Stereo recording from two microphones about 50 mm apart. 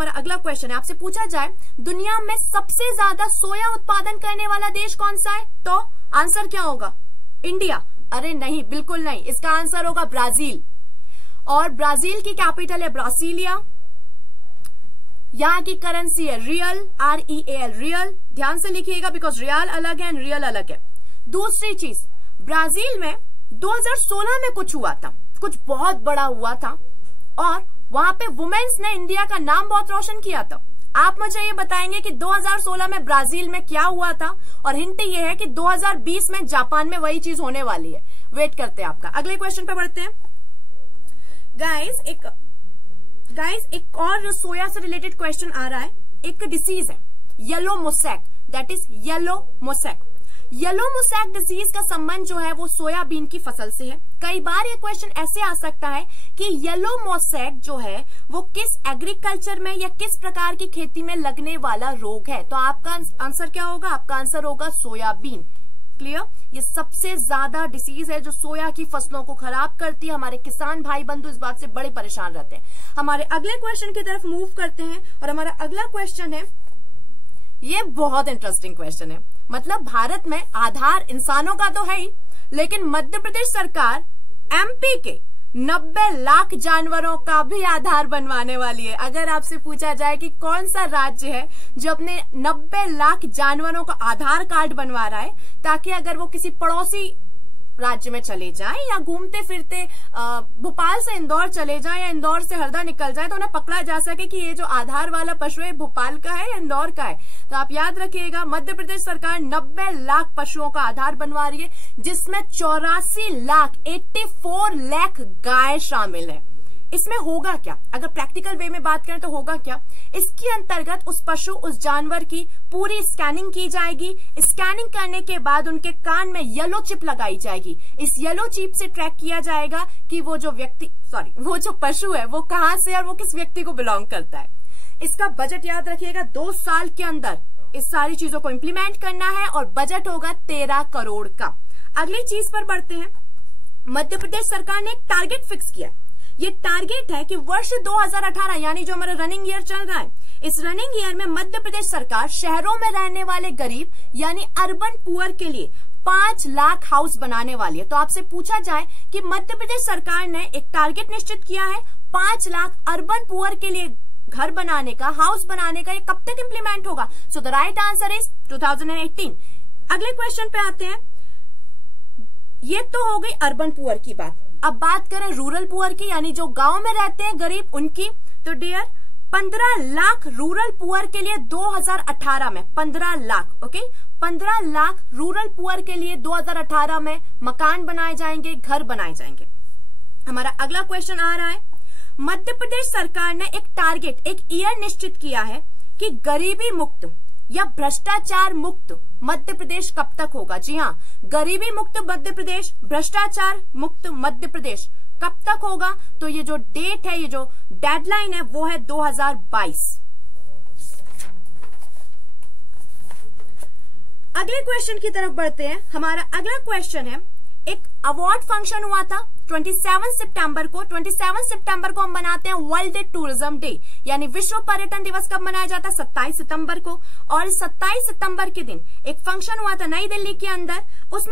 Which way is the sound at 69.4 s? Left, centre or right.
Right.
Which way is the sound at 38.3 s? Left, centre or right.
Right.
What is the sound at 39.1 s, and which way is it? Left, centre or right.
A woman's voice, right.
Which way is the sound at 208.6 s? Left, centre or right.
Right.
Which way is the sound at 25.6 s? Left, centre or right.
Right.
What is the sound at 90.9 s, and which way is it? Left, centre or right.
A woman's voice, right.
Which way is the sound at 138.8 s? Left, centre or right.
Right.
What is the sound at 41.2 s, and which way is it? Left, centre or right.
A woman's voice, right.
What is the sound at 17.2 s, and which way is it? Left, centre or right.
A woman's voice, right.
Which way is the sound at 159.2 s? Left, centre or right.
Centre.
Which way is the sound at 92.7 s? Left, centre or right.
Right.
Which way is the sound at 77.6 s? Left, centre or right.
Right.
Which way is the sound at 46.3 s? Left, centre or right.
Right.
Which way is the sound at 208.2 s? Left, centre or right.
Right.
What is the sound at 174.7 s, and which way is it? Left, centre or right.
A woman's voice, right.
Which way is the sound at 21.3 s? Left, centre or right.
Right.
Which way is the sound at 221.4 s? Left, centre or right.
Centre.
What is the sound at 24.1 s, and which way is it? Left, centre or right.
A woman's voice, right.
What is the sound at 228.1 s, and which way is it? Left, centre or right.
A woman's voice, right.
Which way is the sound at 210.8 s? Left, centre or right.
Centre.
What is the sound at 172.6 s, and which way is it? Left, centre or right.
A woman's voice, right.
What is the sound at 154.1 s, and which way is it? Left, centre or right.
A woman's voice, right.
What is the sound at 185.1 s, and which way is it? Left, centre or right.
A woman's voice, right.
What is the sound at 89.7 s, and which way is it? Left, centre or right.
A woman's voice, right.